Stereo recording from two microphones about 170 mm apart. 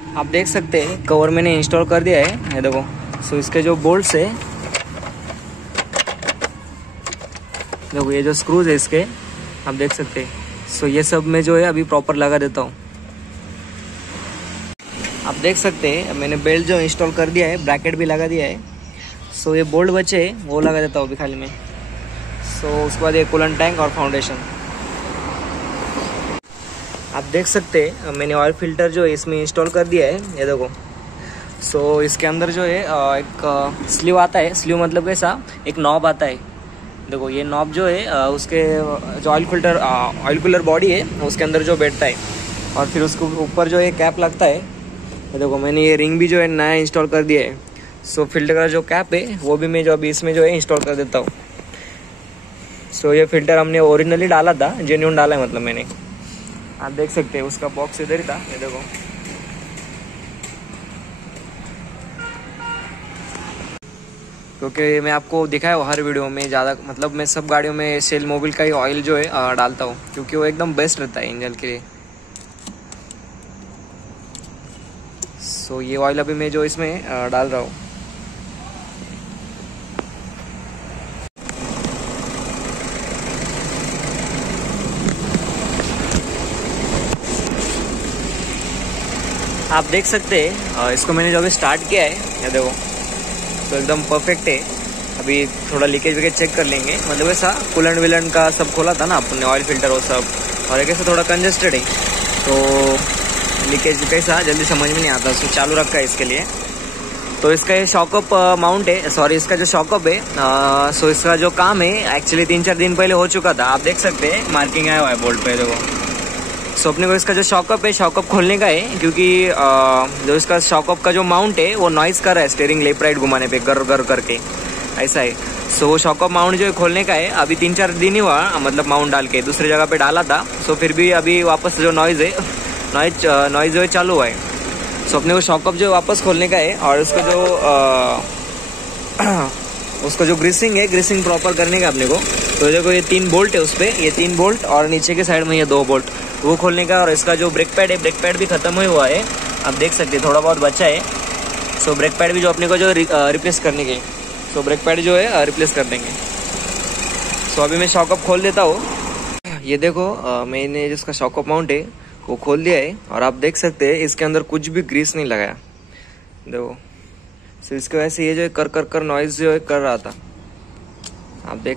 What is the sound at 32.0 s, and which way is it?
Speech, 25° left (ahead or behind).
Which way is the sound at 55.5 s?
5° left (ahead or behind).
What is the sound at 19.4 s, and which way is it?
Speech, 15° right (ahead or behind).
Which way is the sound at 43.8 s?
40° left (ahead or behind).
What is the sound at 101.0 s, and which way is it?
Speech, 5° left (ahead or behind).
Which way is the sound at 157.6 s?
10° left (ahead or behind).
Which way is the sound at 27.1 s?
10° left (ahead or behind).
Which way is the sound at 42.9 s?
5° right (ahead or behind).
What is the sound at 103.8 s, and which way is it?
Speech, 15° left (ahead or behind).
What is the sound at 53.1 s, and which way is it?
Speech, 10° left (ahead or behind).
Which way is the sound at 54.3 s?
10° right (ahead or behind).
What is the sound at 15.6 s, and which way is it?
Speech, 5° left (ahead or behind).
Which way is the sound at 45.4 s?
25° left (ahead or behind).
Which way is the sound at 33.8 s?
10° left (ahead or behind).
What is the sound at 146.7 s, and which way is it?
Speech, 15° left (ahead or behind).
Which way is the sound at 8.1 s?
10° right (ahead or behind).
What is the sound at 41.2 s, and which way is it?
Speech, centre (ahead or behind).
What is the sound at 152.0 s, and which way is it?
Speech, centre (ahead or behind).